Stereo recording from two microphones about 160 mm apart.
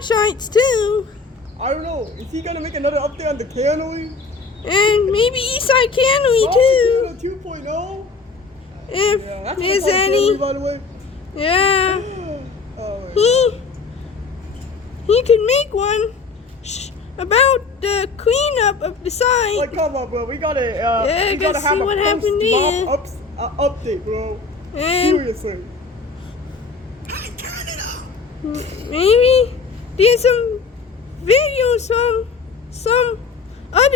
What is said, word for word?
Shites too. I don't know. Is he gonna make another update on the Keanu? And maybe Eastside Keanu too. two point oh. If yeah, there's any. By the way. Yeah. Oh, he he could make one sh- about the cleanup of the site. Like, come on, bro. We gotta. Uh, yeah, we gotta have see a what happened there. Ups, uh, update, bro. And seriously. Maybe there's some videos from some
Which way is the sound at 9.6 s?
35° left (ahead or behind).